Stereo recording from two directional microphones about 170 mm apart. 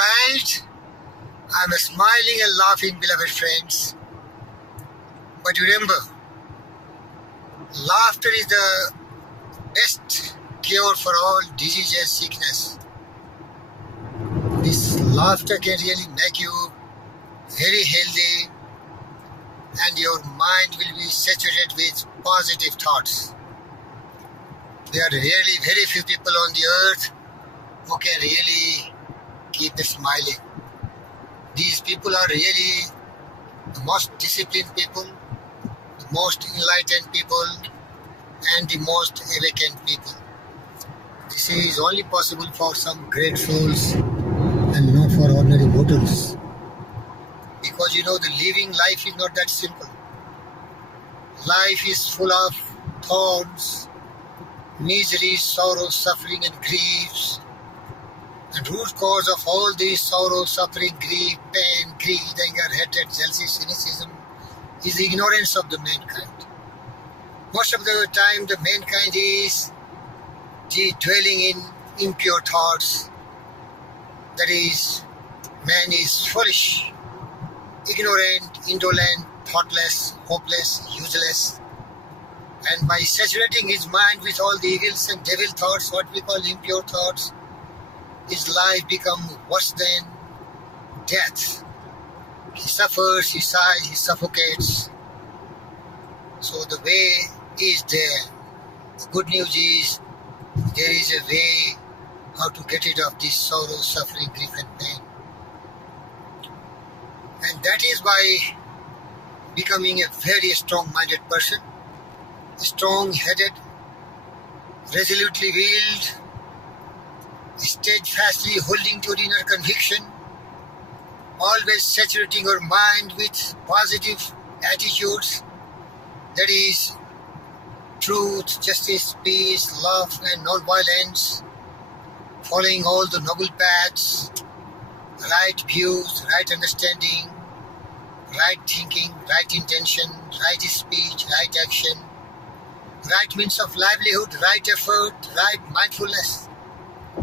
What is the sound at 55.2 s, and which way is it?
Speech, 5° right (ahead or behind).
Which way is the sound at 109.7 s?
5° right (ahead or behind).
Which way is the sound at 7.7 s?
Centre (ahead or behind).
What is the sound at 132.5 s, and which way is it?
Speech, 5° right (ahead or behind).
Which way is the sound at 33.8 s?
Centre (ahead or behind).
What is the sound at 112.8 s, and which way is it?
Speech, 5° right (ahead or behind).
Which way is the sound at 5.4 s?
Centre (ahead or behind).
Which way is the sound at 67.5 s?
5° right (ahead or behind).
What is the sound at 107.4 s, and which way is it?
Speech, 10° right (ahead or behind).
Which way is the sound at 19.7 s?
5° right (ahead or behind).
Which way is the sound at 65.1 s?
5° right (ahead or behind).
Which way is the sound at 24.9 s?
5° right (ahead or behind).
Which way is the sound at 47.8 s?
5° right (ahead or behind).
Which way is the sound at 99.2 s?
5° right (ahead or behind).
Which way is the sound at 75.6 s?
5° right (ahead or behind).